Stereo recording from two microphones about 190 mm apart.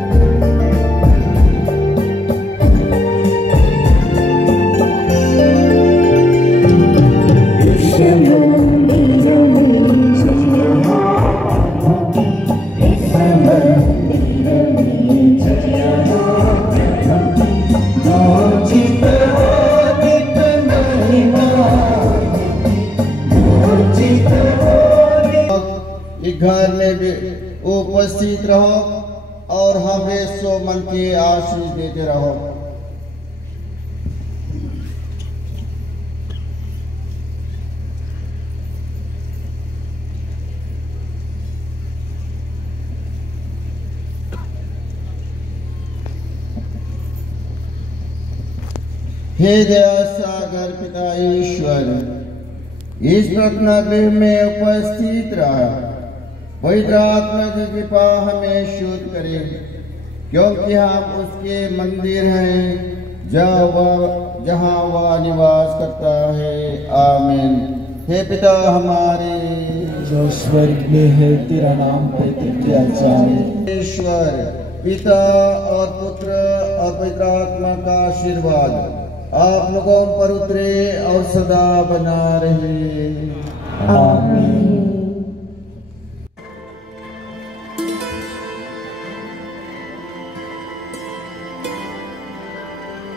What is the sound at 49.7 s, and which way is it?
Mantra, 45° left (ahead or behind).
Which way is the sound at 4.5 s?
40° left (ahead or behind).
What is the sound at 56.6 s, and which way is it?
Mantra, 50° left (ahead or behind).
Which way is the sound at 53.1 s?
50° left (ahead or behind).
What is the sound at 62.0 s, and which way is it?
Mantra, 50° left (ahead or behind).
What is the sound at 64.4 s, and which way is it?
Mantra, 35° left (ahead or behind).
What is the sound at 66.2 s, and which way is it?
Mantra, 10° left (ahead or behind).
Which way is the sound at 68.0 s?
5° right (ahead or behind).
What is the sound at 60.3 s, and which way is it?
Mantra, 50° left (ahead or behind).